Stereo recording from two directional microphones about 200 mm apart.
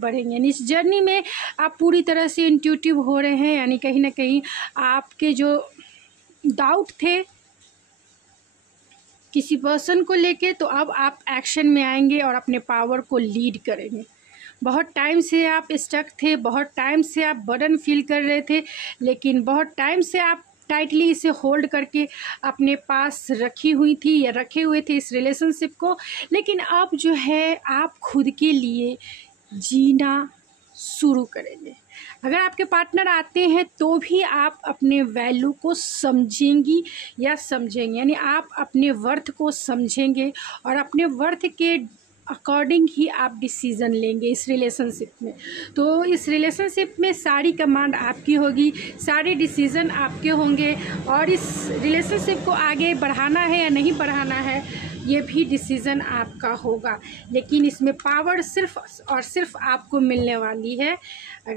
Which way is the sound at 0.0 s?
50° right (ahead or behind).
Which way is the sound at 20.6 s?
45° right (ahead or behind).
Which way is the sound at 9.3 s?
45° right (ahead or behind).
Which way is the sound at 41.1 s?
50° right (ahead or behind).